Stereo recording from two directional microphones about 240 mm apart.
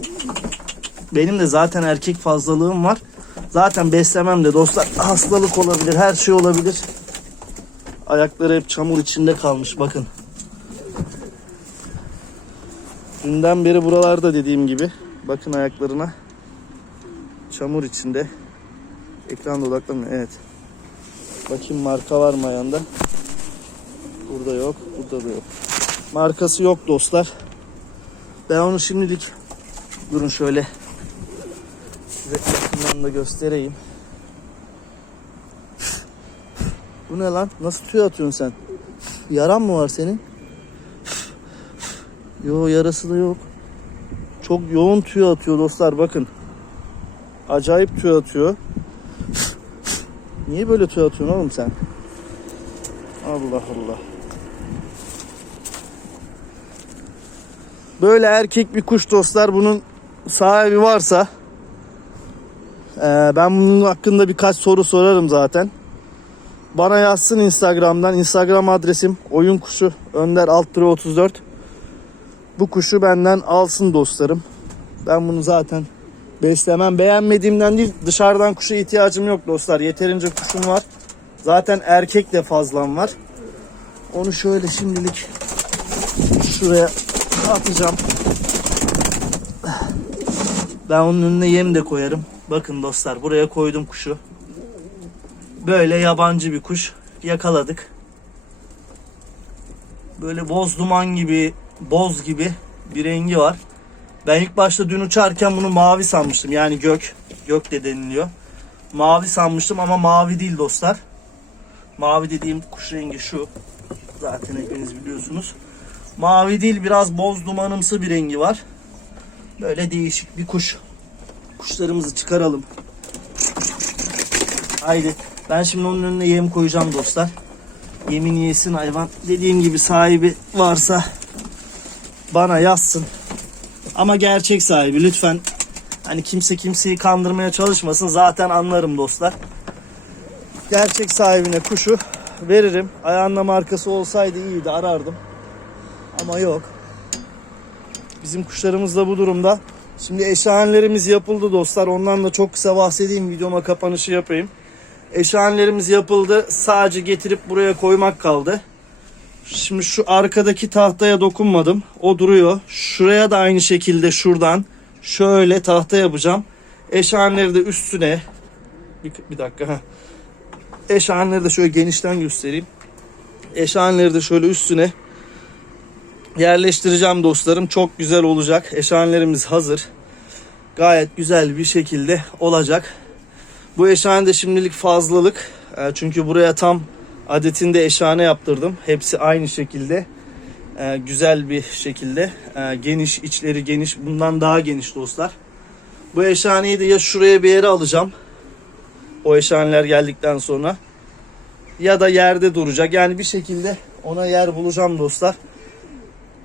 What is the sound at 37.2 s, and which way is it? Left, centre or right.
Speech, centre.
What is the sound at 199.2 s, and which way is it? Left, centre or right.
Speech, centre.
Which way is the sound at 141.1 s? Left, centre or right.
Centre.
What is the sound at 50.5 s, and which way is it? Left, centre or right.
A man's voice, centre.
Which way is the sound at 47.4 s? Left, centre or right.
Centre.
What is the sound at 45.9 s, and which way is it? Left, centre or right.
A man's voice, centre.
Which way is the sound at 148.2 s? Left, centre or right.
Centre.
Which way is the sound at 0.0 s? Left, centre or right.
Centre.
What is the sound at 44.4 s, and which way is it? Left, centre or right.
Speech, centre.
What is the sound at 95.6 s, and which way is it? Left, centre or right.
Speech, centre.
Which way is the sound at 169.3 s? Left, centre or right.
Centre.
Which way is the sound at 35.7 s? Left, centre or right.
Centre.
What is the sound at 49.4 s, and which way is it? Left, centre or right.
Snort, centre.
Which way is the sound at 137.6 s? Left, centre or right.
Centre.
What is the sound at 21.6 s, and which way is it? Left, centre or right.
Speech, left.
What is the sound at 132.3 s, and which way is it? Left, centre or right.
Speech, centre.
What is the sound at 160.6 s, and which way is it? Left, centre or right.
Speech, centre.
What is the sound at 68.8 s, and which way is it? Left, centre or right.
Speech, centre.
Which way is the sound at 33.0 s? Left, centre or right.
Centre.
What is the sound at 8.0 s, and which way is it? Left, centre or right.
Speech, centre.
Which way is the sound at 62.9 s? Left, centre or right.
Centre.